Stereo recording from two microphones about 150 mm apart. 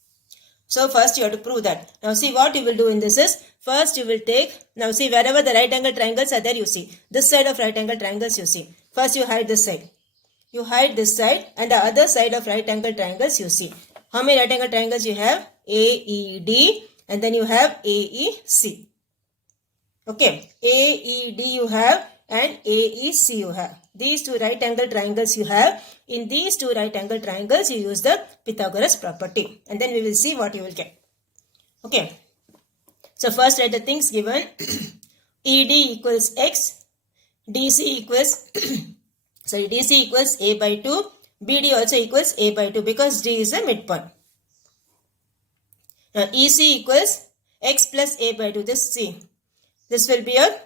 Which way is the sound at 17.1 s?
20° left (ahead or behind).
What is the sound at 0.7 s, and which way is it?
A woman's voice, 25° left (ahead or behind).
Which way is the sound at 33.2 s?
25° left (ahead or behind).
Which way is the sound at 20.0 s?
20° left (ahead or behind).